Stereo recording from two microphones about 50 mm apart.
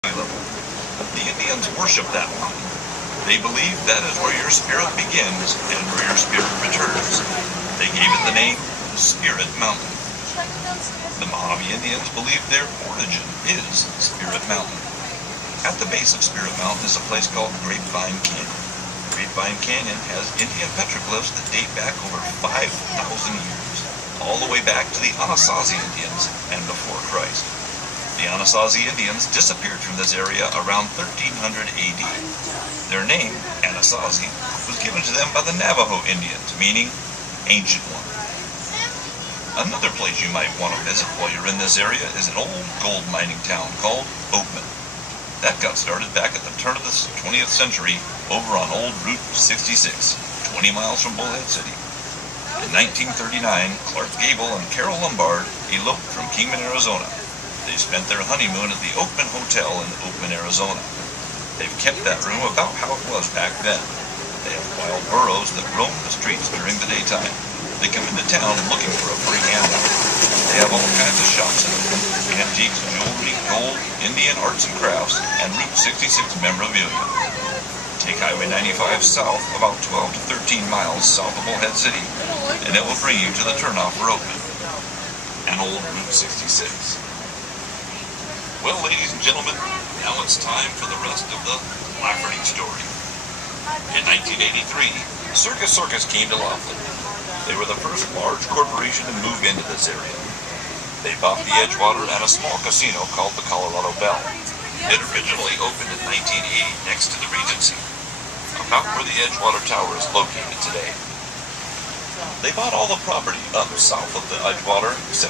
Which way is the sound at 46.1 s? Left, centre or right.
Left.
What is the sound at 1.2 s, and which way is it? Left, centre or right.
Speech, left.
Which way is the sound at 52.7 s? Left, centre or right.
Centre.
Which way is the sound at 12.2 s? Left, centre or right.
Left.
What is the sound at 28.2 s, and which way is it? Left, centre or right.
Speech, centre.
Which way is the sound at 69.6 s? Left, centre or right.
Left.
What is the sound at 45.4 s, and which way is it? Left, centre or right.
Speech, centre.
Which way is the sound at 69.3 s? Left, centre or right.
Left.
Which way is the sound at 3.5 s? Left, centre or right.
Centre.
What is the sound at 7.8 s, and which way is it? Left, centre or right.
Speech, left.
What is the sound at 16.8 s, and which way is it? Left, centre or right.
Speech, left.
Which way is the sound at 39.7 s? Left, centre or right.
Centre.